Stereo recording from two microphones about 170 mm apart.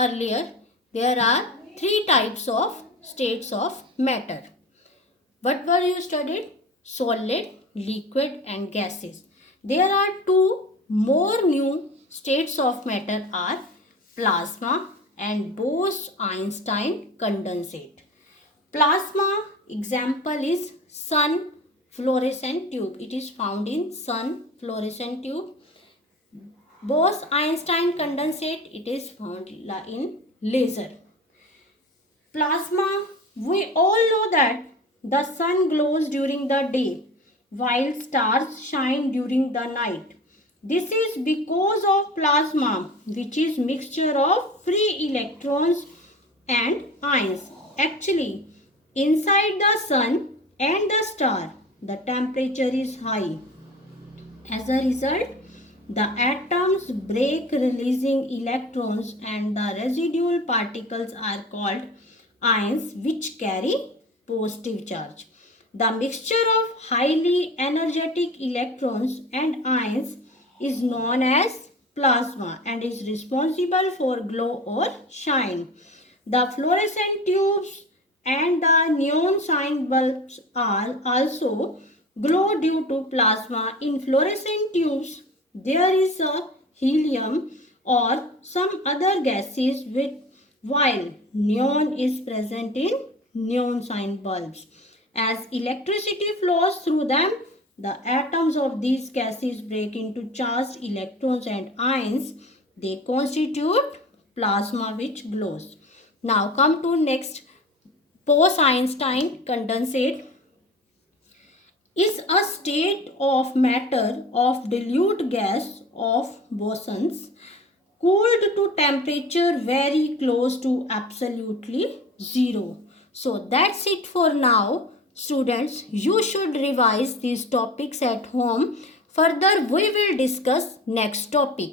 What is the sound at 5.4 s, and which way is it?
A woman's voice, 45° left (ahead or behind).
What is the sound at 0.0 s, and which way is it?
A woman's voice, 40° left (ahead or behind).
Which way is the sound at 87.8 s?
45° left (ahead or behind).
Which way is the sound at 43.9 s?
45° left (ahead or behind).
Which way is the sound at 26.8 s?
40° left (ahead or behind).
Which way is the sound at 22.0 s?
40° left (ahead or behind).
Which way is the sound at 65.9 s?
45° left (ahead or behind).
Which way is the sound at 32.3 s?
50° left (ahead or behind).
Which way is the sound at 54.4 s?
40° left (ahead or behind).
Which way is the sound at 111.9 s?
40° left (ahead or behind).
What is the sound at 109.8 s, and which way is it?
A woman's voice, 45° left (ahead or behind).